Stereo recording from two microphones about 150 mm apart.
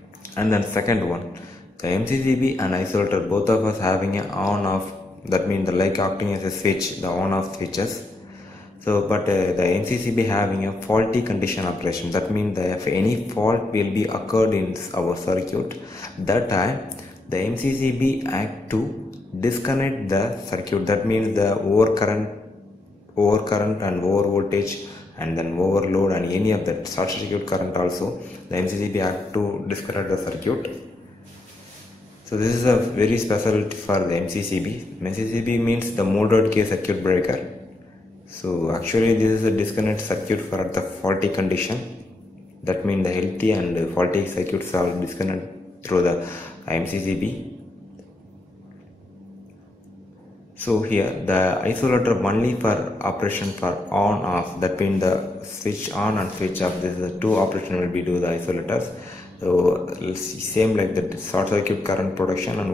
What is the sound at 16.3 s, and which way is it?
Speech, 20° left (ahead or behind).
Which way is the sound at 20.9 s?
20° left (ahead or behind).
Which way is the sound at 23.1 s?
25° left (ahead or behind).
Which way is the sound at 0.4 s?
20° left (ahead or behind).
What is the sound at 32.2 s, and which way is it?
Speech, 15° left (ahead or behind).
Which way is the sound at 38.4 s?
15° left (ahead or behind).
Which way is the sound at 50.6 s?
10° left (ahead or behind).